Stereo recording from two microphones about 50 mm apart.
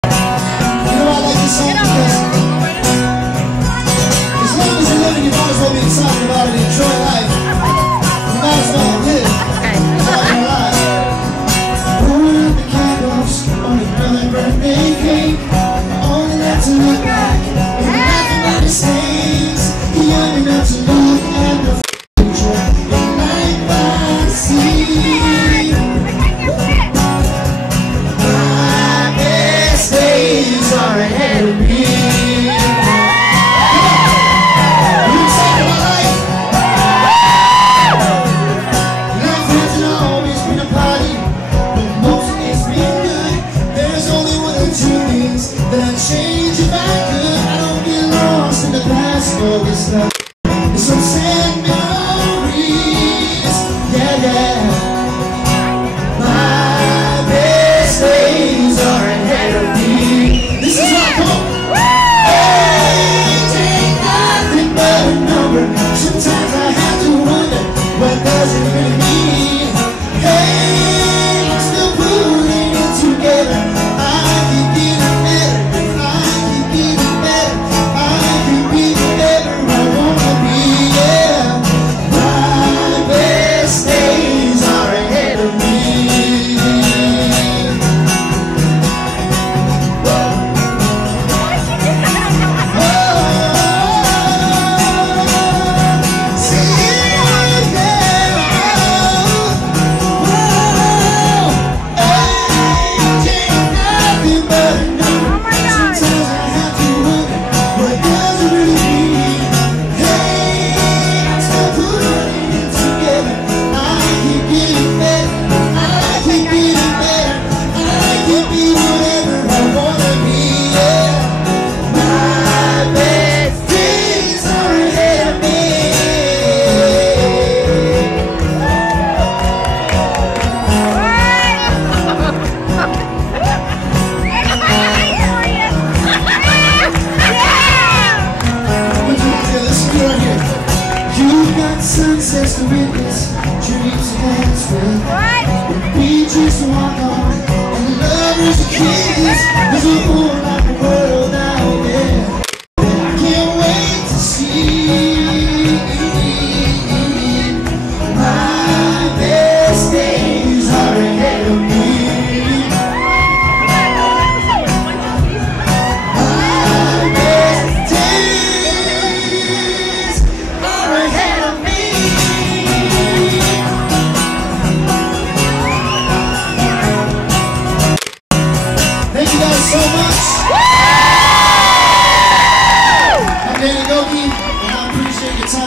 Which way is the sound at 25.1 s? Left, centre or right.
Left.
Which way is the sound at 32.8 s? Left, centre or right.
Right.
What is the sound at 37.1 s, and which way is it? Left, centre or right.
Music, centre.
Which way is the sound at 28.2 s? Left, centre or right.
Centre.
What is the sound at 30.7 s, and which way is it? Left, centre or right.
Music, centre.